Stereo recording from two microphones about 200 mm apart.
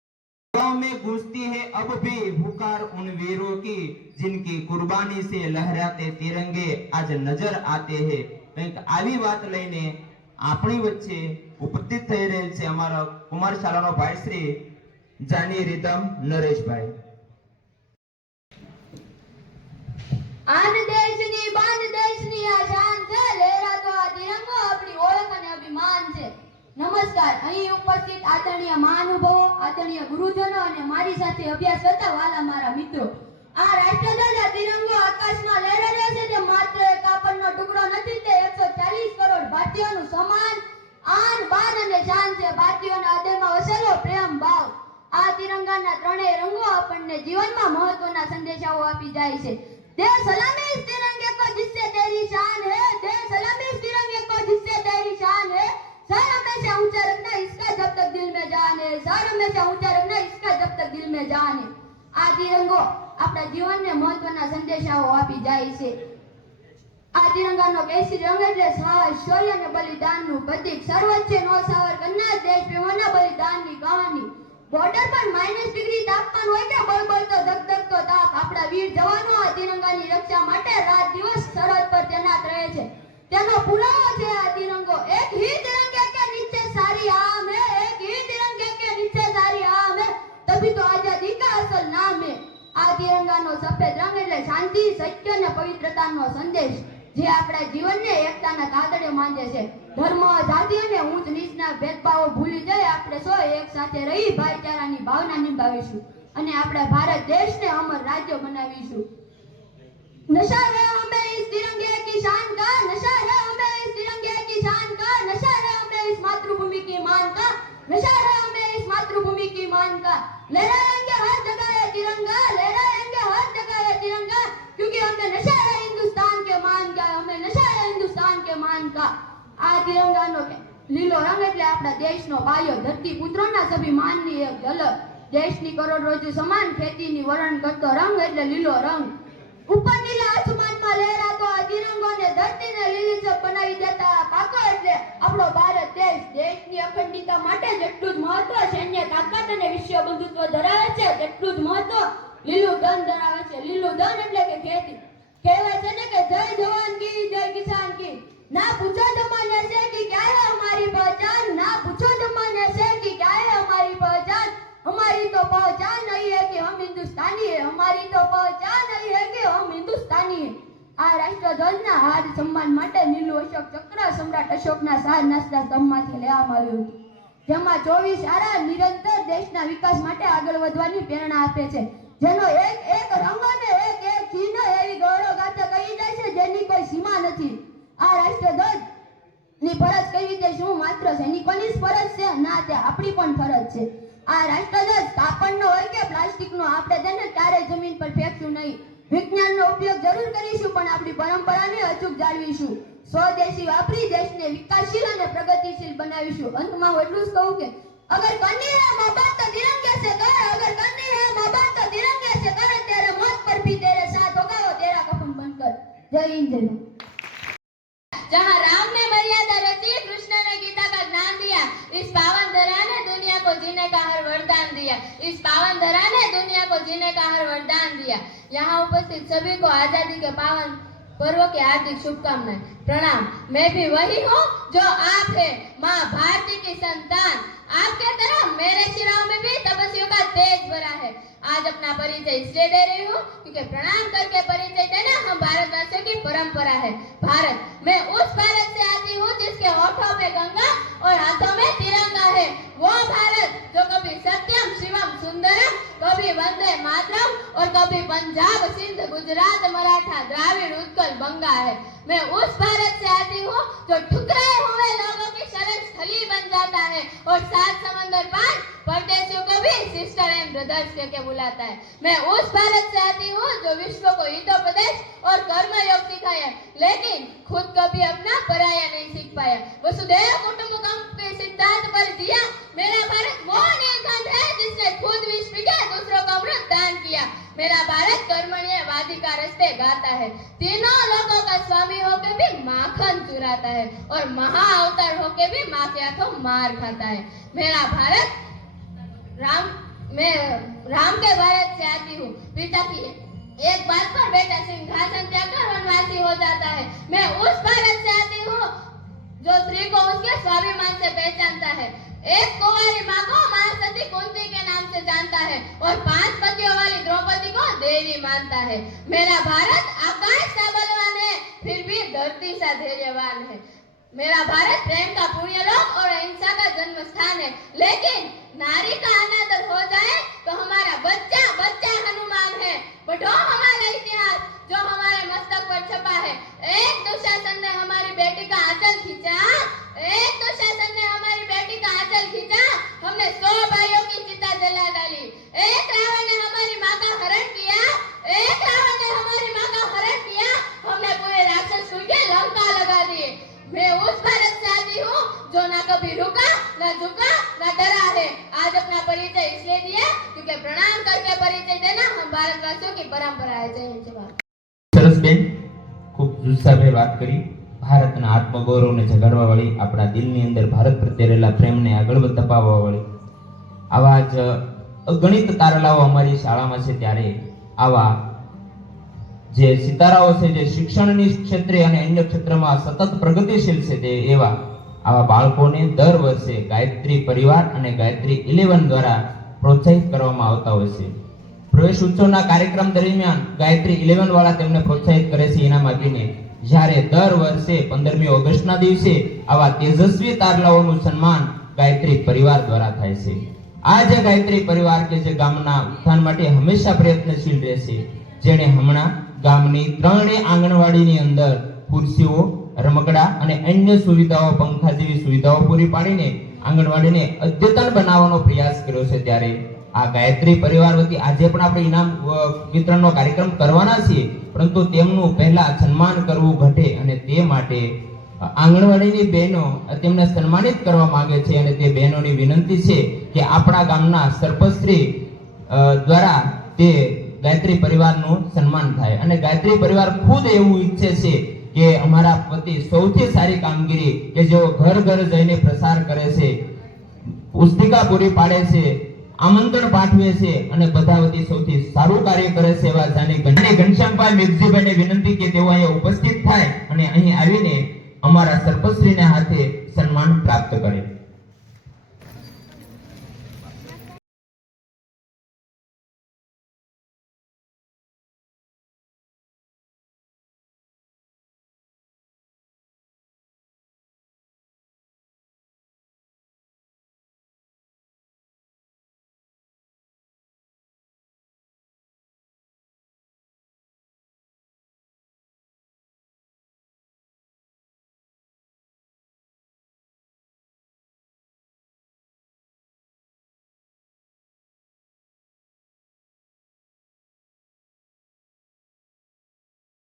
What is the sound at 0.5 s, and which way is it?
A man's voice, 35° left (ahead or behind).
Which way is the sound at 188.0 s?
55° left (ahead or behind).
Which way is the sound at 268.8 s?
45° left (ahead or behind).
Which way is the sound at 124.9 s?
45° left (ahead or behind).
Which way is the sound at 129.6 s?
50° left (ahead or behind).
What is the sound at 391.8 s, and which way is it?
A man's voice, 30° left (ahead or behind).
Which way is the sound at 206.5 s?
50° left (ahead or behind).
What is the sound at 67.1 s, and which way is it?
A woman's voice, 45° left (ahead or behind).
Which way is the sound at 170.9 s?
50° left (ahead or behind).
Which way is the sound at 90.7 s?
50° left (ahead or behind).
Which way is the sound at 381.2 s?
30° left (ahead or behind).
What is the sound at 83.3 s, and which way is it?
Child singing, 45° left (ahead or behind).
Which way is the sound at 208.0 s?
50° left (ahead or behind).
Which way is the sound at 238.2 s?
45° left (ahead or behind).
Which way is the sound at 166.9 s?
50° left (ahead or behind).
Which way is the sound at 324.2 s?
40° left (ahead or behind).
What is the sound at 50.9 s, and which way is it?
Child singing, 50° left (ahead or behind).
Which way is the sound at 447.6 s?
30° left (ahead or behind).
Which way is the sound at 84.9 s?
45° left (ahead or behind).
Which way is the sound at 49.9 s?
50° left (ahead or behind).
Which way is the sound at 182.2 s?
50° left (ahead or behind).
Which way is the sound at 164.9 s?
50° left (ahead or behind).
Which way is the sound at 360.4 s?
45° left (ahead or behind).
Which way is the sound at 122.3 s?
45° left (ahead or behind).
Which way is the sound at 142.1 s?
50° left (ahead or behind).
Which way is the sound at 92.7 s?
50° left (ahead or behind).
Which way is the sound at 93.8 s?
50° left (ahead or behind).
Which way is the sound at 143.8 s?
45° left (ahead or behind).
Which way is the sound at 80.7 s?
45° left (ahead or behind).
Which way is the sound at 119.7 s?
45° left (ahead or behind).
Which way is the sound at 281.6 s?
45° left (ahead or behind).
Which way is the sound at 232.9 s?
45° left (ahead or behind).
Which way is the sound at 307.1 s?
40° left (ahead or behind).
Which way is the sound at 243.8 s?
50° left (ahead or behind).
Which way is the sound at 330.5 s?
40° left (ahead or behind).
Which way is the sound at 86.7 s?
45° left (ahead or behind).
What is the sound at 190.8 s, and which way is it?
A child's voice, 50° left (ahead or behind).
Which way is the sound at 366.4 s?
30° left (ahead or behind).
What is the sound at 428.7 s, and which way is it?
A man's voice, 30° left (ahead or behind).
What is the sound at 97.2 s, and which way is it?
A woman's voice, 50° left (ahead or behind).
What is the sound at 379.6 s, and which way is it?
A man's voice, 30° left (ahead or behind).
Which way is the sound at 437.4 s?
30° left (ahead or behind).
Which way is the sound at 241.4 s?
50° left (ahead or behind).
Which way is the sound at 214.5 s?
45° left (ahead or behind).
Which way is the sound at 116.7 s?
50° left (ahead or behind).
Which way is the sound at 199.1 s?
50° left (ahead or behind).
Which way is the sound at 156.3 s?
30° left (ahead or behind).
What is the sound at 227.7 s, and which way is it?
A woman's voice, 45° left (ahead or behind).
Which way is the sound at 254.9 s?
40° left (ahead or behind).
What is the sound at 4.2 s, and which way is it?
A man's voice, 40° left (ahead or behind).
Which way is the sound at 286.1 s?
50° left (ahead or behind).